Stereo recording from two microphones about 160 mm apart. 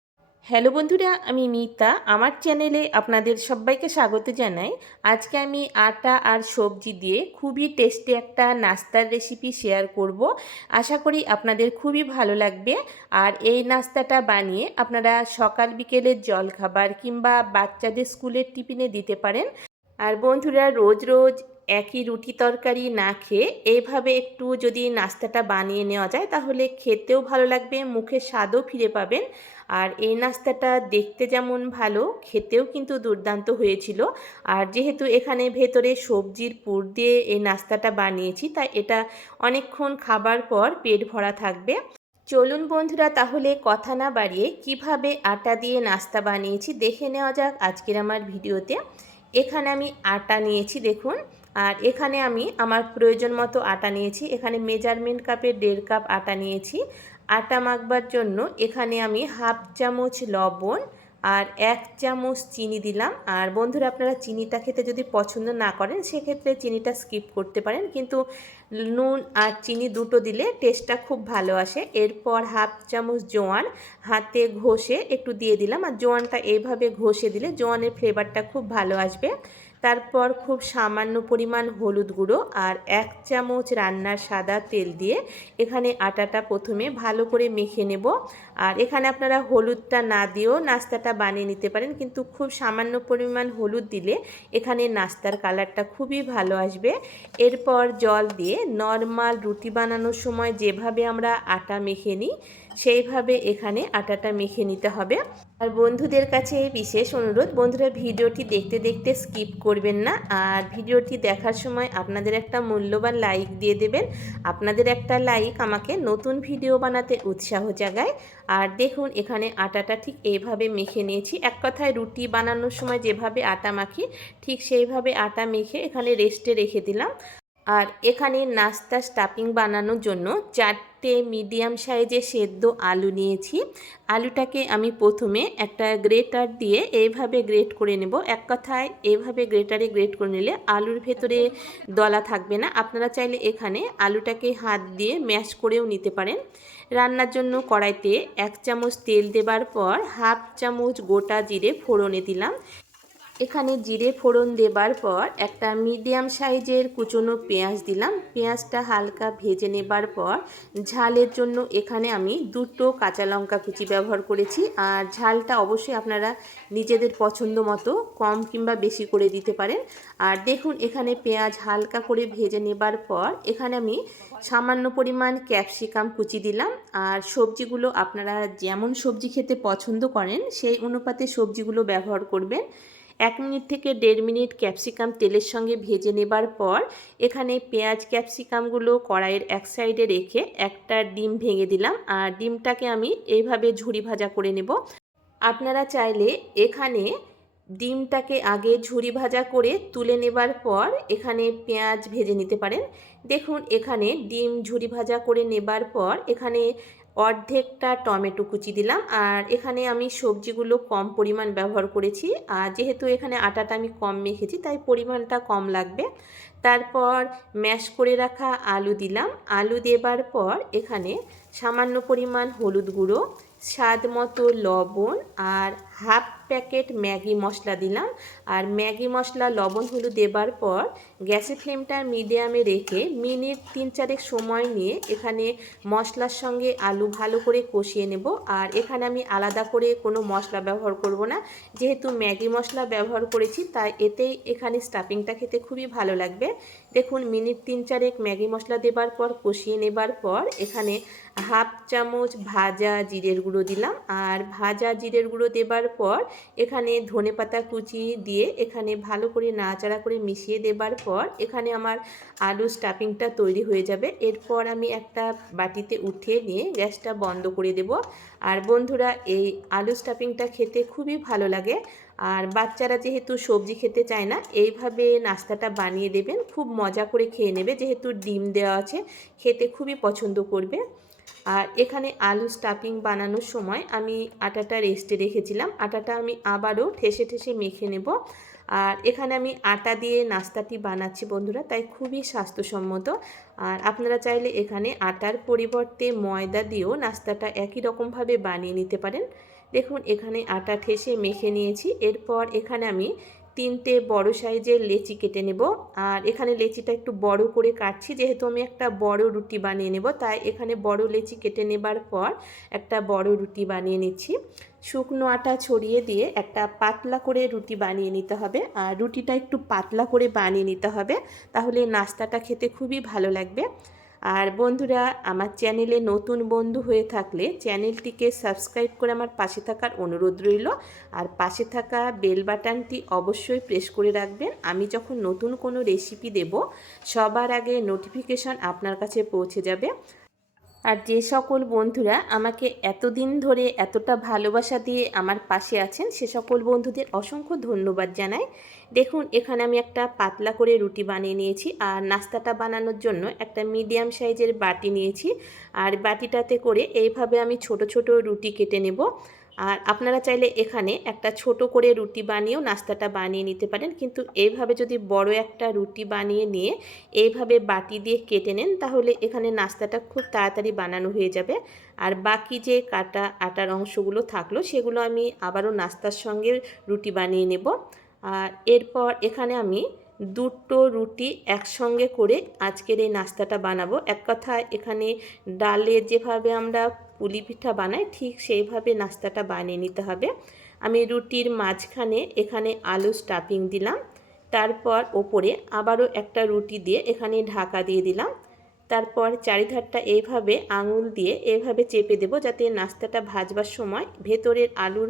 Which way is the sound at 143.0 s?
10° right (ahead or behind).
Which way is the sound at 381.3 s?
10° right (ahead or behind).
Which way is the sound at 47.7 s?
15° right (ahead or behind).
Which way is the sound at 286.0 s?
15° right (ahead or behind).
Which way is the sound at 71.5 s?
15° right (ahead or behind).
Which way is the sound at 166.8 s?
15° right (ahead or behind).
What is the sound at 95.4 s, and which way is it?
A woman's voice, 10° right (ahead or behind).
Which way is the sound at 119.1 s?
10° right (ahead or behind).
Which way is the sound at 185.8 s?
25° right (ahead or behind).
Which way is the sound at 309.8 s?
15° right (ahead or behind).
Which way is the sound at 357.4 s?
10° right (ahead or behind).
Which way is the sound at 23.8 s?
15° right (ahead or behind).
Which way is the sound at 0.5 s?
30° right (ahead or behind).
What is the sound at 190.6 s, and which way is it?
A woman's voice, 10° right (ahead or behind).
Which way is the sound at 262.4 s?
15° right (ahead or behind).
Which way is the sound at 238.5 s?
15° right (ahead or behind).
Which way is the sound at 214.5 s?
15° right (ahead or behind).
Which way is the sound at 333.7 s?
15° right (ahead or behind).